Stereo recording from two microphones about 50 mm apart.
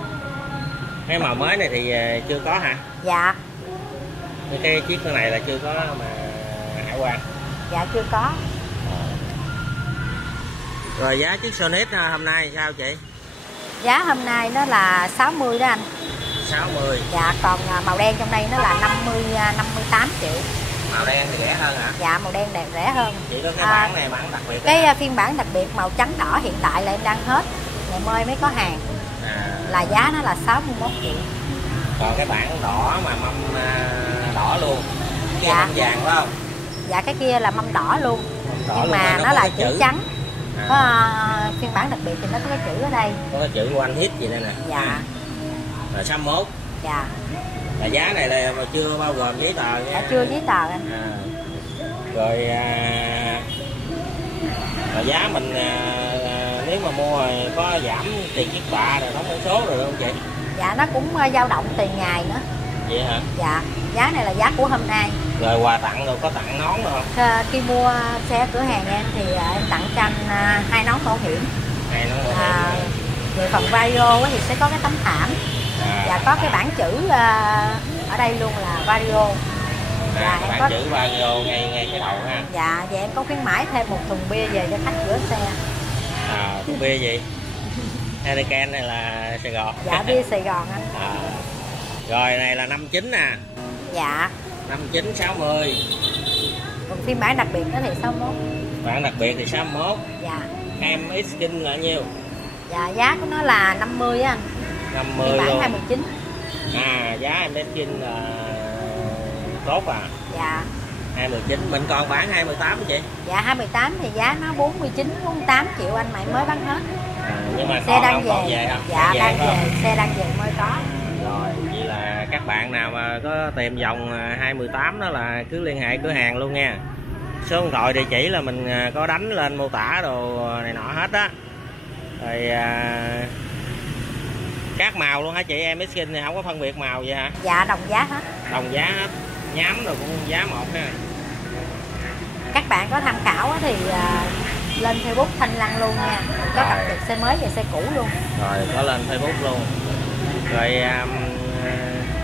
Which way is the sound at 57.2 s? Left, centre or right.
Right.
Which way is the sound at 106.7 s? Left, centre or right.
Right.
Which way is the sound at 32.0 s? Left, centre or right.
Right.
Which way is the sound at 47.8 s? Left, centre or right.
Right.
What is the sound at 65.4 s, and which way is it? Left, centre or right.
Speech, right.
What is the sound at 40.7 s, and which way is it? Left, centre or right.
Speech, centre.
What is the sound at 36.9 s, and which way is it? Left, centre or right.
A woman's voice, centre.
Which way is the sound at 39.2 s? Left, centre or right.
Centre.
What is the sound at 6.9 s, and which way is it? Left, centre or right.
Speech, centre.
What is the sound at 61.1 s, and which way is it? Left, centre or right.
A woman's voice, centre.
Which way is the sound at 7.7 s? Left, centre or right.
Centre.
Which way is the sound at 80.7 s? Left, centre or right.
Right.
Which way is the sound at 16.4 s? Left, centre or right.
Right.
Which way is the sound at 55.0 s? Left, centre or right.
Right.